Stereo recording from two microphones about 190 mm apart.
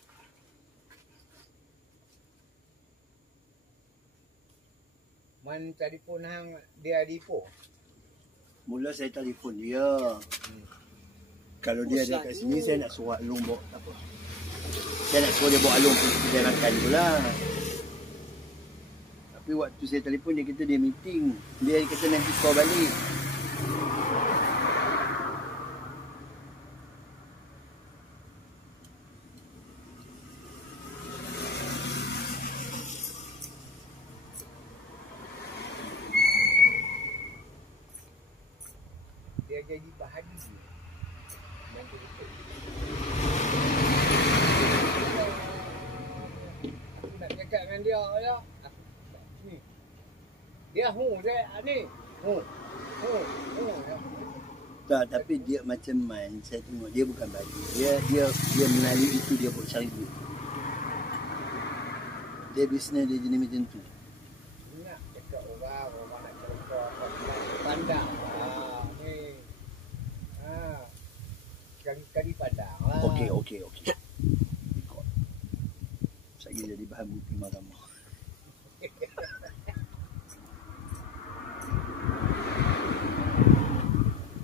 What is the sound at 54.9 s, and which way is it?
Speech, centre (ahead or behind).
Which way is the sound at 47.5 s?
65° right (ahead or behind).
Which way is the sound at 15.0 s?
40° left (ahead or behind).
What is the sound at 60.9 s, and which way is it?
Vehicle, 50° left (ahead or behind).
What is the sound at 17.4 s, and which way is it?
Vehicle, 40° left (ahead or behind).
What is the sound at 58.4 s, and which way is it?
Speech, 60° left (ahead or behind).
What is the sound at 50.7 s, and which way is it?
Speech, 65° right (ahead or behind).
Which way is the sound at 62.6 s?
Centre (ahead or behind).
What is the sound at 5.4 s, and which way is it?
Speech, 60° right (ahead or behind).